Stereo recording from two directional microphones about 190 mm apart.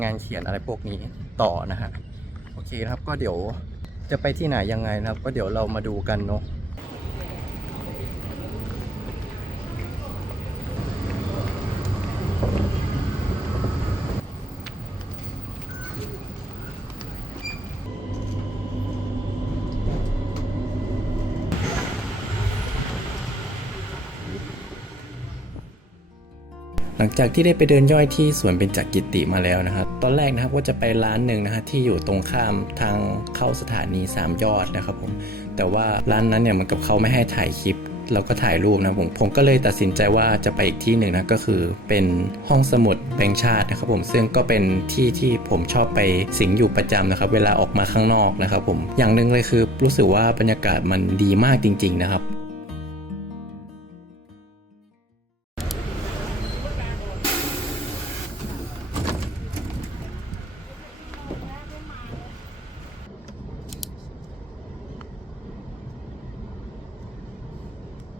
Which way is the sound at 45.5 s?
55° right (ahead or behind).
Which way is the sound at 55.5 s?
Centre (ahead or behind).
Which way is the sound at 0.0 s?
10° right (ahead or behind).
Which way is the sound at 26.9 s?
50° right (ahead or behind).